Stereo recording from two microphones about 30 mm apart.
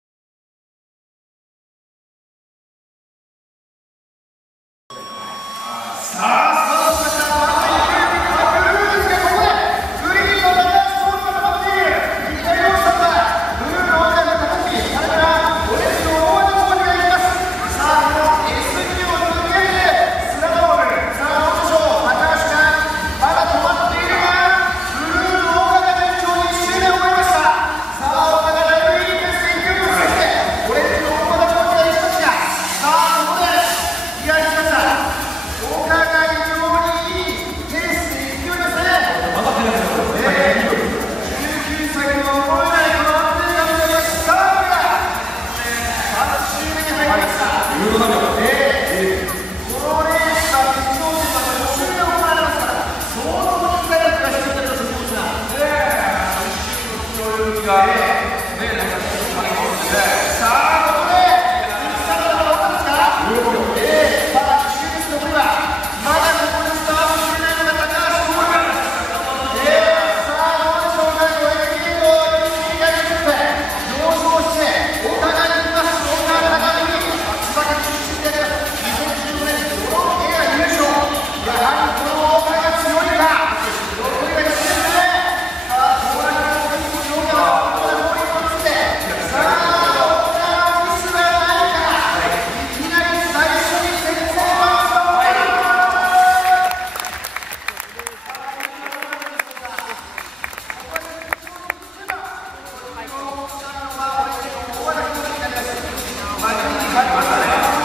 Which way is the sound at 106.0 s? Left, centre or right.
Centre.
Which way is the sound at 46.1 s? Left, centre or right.
Centre.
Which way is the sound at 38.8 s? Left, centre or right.
Centre.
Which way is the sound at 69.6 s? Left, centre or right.
Centre.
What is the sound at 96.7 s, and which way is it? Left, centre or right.
Applause, right.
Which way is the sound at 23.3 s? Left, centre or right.
Centre.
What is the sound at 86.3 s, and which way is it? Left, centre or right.
Music, centre.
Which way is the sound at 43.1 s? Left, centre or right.
Centre.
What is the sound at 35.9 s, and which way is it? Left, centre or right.
Music, centre.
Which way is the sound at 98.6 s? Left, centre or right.
Right.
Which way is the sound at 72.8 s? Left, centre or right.
Centre.